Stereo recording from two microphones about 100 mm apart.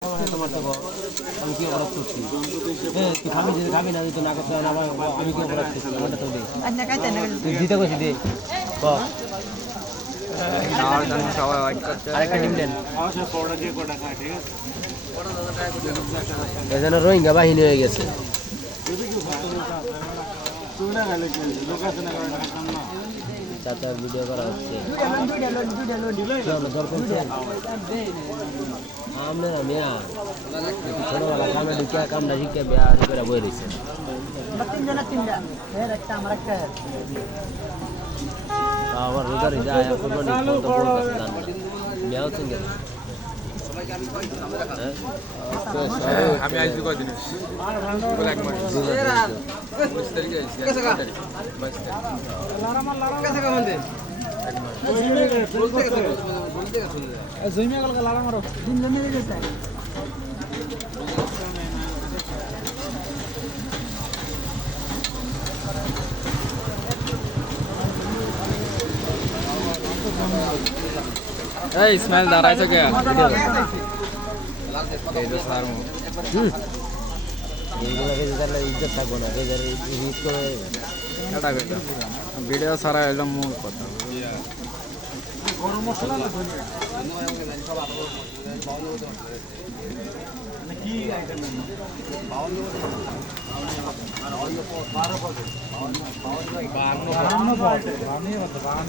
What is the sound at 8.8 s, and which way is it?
Speech, 5° right (ahead or behind).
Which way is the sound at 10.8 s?
5° left (ahead or behind).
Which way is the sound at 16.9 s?
35° left (ahead or behind).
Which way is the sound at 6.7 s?
20° left (ahead or behind).